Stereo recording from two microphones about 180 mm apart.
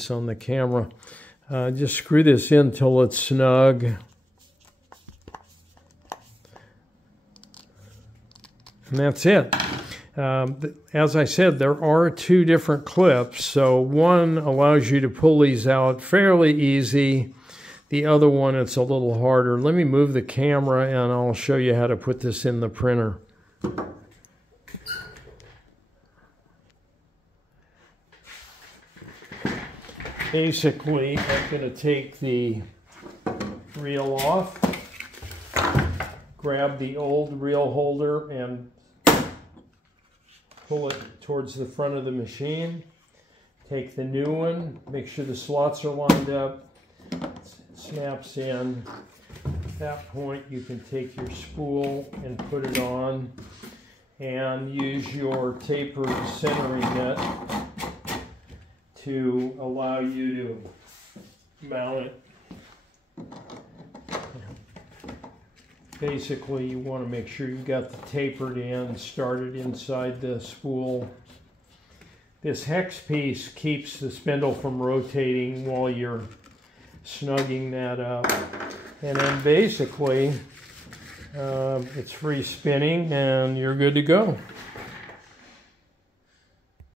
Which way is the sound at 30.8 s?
50° right (ahead or behind).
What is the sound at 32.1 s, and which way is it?
Speech, 25° right (ahead or behind).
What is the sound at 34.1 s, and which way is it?
Speech, 10° left (ahead or behind).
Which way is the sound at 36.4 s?
20° right (ahead or behind).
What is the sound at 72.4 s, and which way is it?
Speech, 5° right (ahead or behind).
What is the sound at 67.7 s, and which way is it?
Speech, centre (ahead or behind).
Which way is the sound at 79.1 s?
15° right (ahead or behind).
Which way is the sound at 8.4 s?
5° left (ahead or behind).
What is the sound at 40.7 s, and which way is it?
Speech, 30° right (ahead or behind).